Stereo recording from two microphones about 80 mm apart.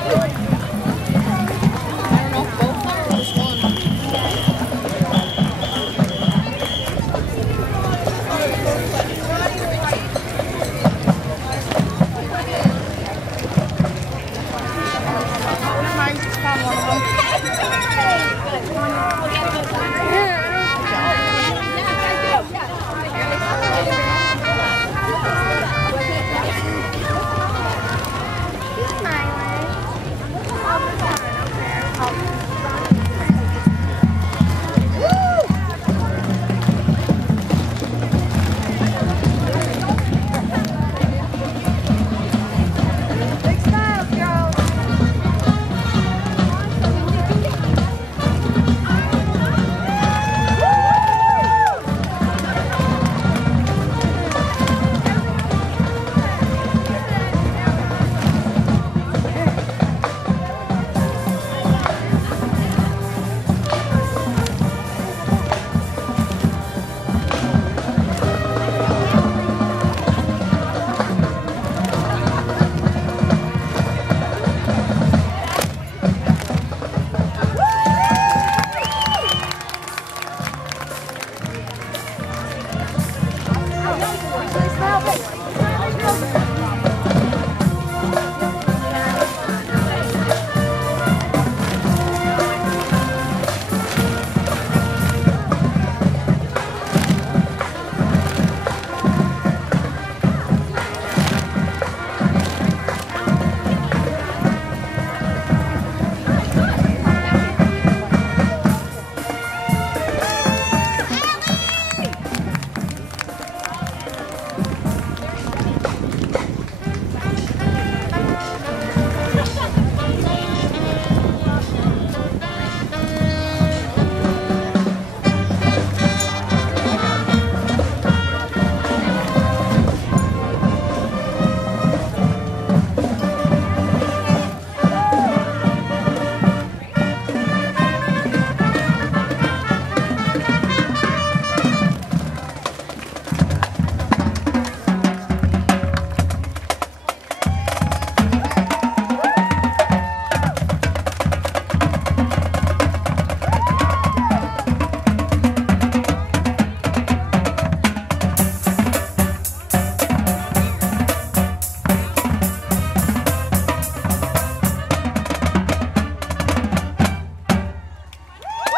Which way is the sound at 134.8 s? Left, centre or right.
Centre.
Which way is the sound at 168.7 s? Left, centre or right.
Centre.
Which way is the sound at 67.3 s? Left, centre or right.
Centre.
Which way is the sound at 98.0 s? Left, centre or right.
Centre.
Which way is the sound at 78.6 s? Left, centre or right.
Centre.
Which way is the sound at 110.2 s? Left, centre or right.
Left.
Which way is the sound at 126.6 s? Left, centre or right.
Centre.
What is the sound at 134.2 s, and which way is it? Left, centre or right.
Music, centre.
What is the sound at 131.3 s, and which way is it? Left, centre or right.
Music, centre.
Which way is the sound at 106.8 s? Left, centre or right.
Centre.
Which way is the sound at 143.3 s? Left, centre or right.
Centre.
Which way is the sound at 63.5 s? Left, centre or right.
Centre.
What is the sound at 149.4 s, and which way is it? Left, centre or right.
Music, centre.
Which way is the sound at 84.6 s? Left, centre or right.
Centre.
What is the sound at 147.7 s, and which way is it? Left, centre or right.
Wood block, centre.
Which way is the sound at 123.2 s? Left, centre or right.
Centre.